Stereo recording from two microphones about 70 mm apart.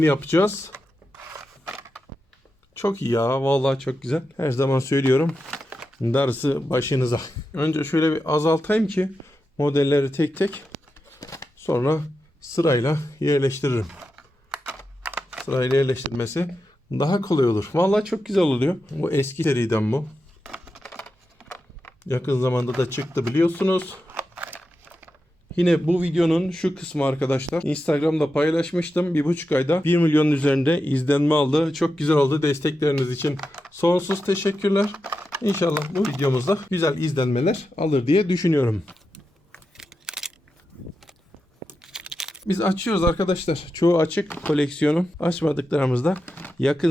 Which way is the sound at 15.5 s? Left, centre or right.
Left.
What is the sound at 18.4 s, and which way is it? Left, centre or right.
Speech, centre.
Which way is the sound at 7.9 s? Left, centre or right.
Left.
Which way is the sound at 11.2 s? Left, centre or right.
Left.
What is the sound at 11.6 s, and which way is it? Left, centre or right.
Speech, left.